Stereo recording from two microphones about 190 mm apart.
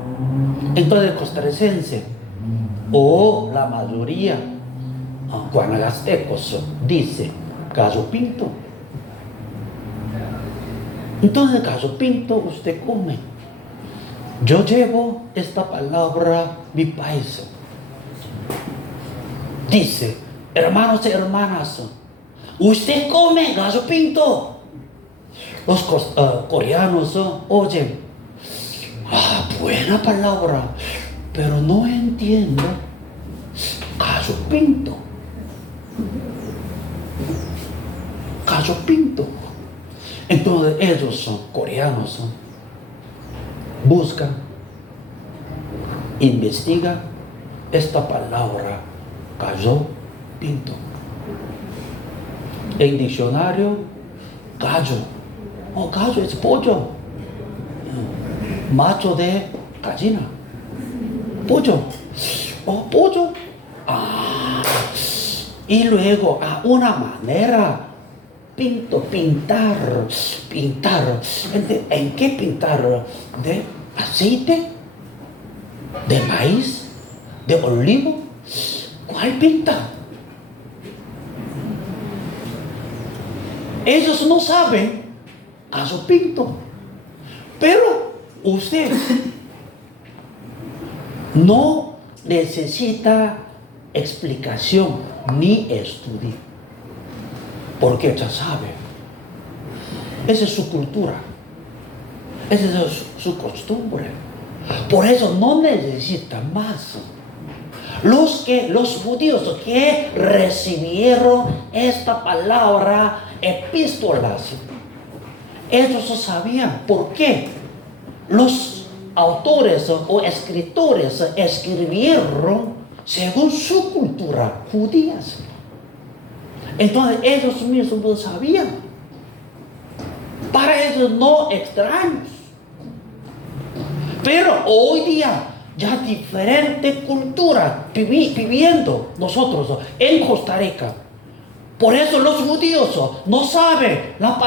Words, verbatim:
Entonces, costarricense o la mayoría guanagastecos dice gallo pinto. Entonces, gallo pinto usted come. Yo llevo esta palabra mi país. Dice, hermanos y hermanas, usted come gallo pinto. Los uh, coreanos uh, oyen, ah, buena palabra, pero no entiendo gallo pinto. Gallo pinto. Entonces ellos son coreanos, uh, buscan, investigan esta palabra gallo pinto. En diccionario, gallo. Oh, gallo es pollo. Macho de gallina. Pollo. Oh, pollo. Ah. Y luego, a una manera, pinto, pintar, pintar. ¿En qué pintar? ¿De aceite? ¿De maíz? ¿De olivo? ¿Cuál pinta? Ellos no saben gallo pinto. Pero usted no necesita explicación ni estudio, porque ya sabe. Esa es su cultura. Esa es su, su costumbre. Por eso no necesita más. Los, que, los judíos que recibieron esta palabra epístolas, ellos sabían por qué los autores o escritores escribieron según su cultura judía. Entonces ellos mismos sabían. Para ellos no extraños. Pero hoy día ya diferente cultura vivi, viviendo nosotros en Costa Rica. Por eso los judíos no saben la palabra.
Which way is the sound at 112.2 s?
40° left (ahead or behind).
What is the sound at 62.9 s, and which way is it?
A woman's voice, 40° left (ahead or behind).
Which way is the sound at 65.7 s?
40° left (ahead or behind).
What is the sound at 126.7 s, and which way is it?
Speech, 40° left (ahead or behind).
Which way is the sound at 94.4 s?
40° left (ahead or behind).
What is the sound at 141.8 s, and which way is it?
Speech, 40° left (ahead or behind).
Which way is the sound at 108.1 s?
40° left (ahead or behind).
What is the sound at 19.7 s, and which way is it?
A man's voice, 35° left (ahead or behind).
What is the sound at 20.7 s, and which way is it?
Speech, 40° left (ahead or behind).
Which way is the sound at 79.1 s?
40° left (ahead or behind).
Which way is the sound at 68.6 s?
40° left (ahead or behind).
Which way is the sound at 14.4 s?
40° left (ahead or behind).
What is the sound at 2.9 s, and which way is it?
A man's voice, 40° left (ahead or behind).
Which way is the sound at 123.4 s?
40° left (ahead or behind).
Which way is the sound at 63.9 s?
40° left (ahead or behind).